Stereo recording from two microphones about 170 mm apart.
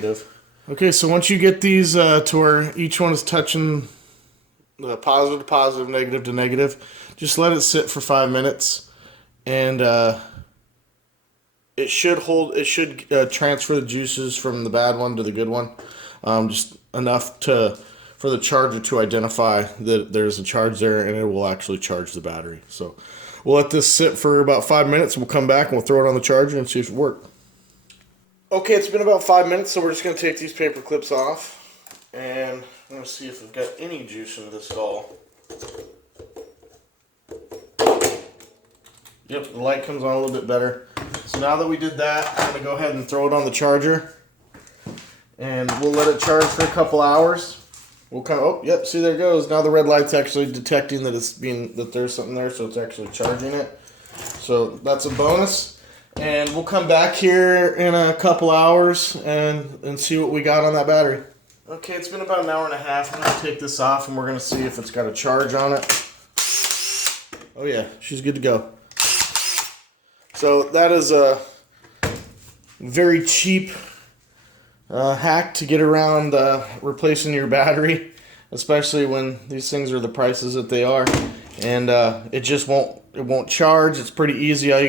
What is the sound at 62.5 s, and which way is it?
Speech, centre (ahead or behind).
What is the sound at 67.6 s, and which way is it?
Speech, 50° right (ahead or behind).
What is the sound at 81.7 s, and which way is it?
Speech, 35° right (ahead or behind).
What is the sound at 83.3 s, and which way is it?
Speech, 30° right (ahead or behind).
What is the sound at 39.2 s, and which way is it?
Speech, 40° right (ahead or behind).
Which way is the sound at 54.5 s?
50° right (ahead or behind).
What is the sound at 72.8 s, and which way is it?
Speech, 50° right (ahead or behind).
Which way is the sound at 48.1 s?
50° right (ahead or behind).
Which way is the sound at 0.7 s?
50° right (ahead or behind).